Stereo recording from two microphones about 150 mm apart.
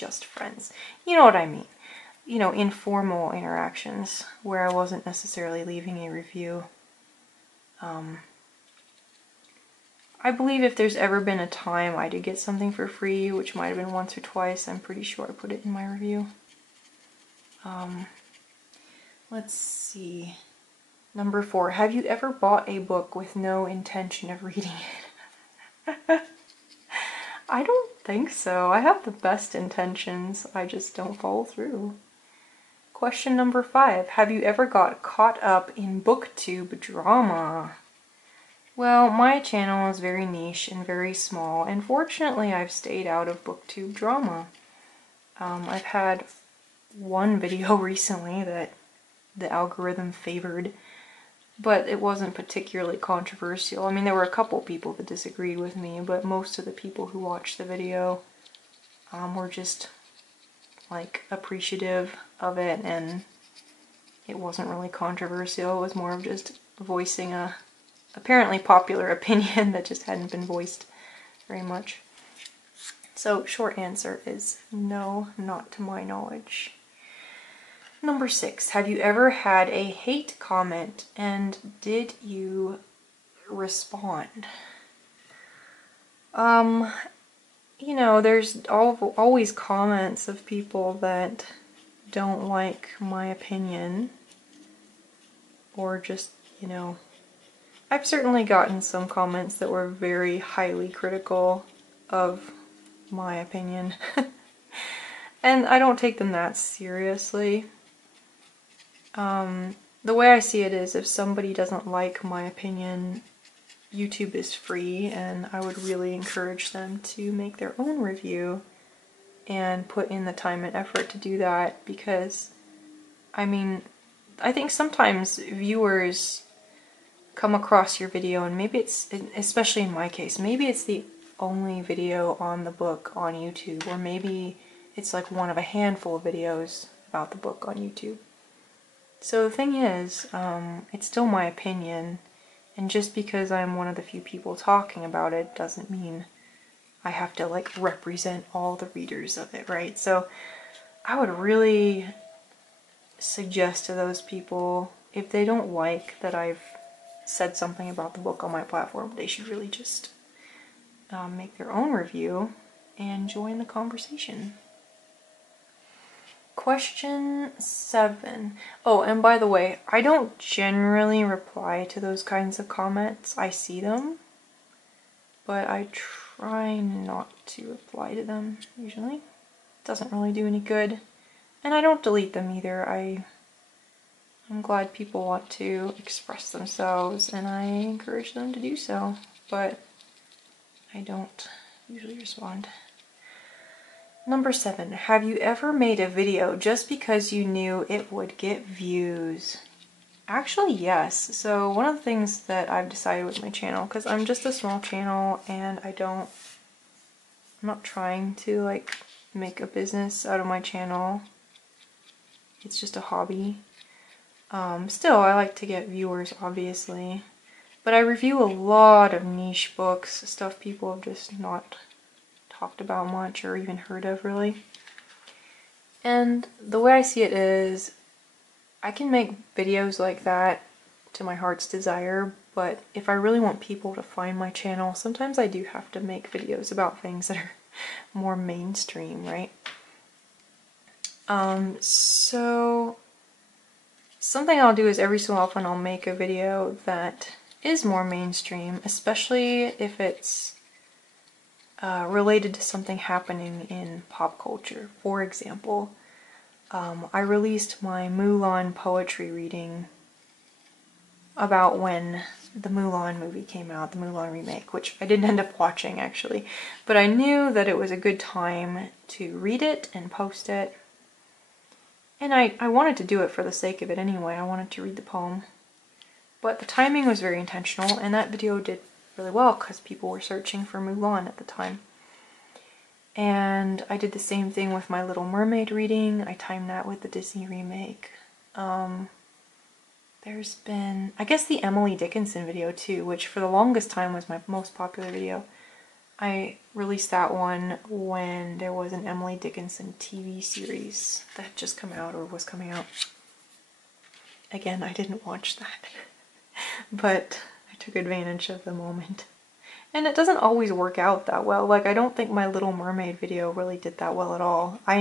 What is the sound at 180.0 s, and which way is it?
Speech, 5° left (ahead or behind).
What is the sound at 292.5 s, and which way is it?
Speech, centre (ahead or behind).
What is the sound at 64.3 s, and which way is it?
Speech, 5° left (ahead or behind).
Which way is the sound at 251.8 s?
Centre (ahead or behind).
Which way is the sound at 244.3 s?
Centre (ahead or behind).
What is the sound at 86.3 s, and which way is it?
Speech, centre (ahead or behind).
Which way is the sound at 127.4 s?
Centre (ahead or behind).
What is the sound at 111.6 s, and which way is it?
Speech, 10° left (ahead or behind).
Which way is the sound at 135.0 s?
Centre (ahead or behind).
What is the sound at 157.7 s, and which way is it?
Speech, 5° left (ahead or behind).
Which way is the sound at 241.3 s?
Centre (ahead or behind).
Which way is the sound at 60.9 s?
Centre (ahead or behind).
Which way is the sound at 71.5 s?
Centre (ahead or behind).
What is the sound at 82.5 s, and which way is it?
Speech, 10° left (ahead or behind).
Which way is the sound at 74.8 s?
5° left (ahead or behind).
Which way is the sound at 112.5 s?
Centre (ahead or behind).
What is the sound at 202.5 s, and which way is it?
Speech, centre (ahead or behind).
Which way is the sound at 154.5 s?
10° left (ahead or behind).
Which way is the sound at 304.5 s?
Centre (ahead or behind).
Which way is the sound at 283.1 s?
Centre (ahead or behind).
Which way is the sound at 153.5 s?
5° right (ahead or behind).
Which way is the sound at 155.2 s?
Centre (ahead or behind).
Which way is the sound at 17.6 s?
5° left (ahead or behind).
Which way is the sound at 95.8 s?
Centre (ahead or behind).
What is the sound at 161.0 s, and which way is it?
Speech, centre (ahead or behind).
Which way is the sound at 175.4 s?
Centre (ahead or behind).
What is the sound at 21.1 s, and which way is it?
Speech, 10° left (ahead or behind).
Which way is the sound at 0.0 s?
Centre (ahead or behind).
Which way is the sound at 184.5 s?
5° left (ahead or behind).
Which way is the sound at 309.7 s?
5° right (ahead or behind).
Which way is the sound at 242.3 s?
Centre (ahead or behind).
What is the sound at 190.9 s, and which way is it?
Speech, centre (ahead or behind).